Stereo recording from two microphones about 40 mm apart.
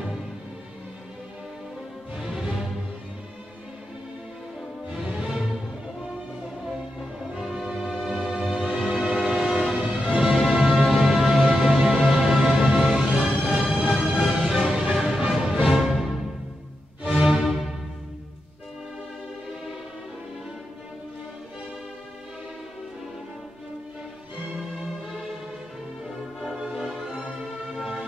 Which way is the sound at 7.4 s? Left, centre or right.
Centre.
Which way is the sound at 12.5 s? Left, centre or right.
Centre.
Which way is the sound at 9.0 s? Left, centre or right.
Right.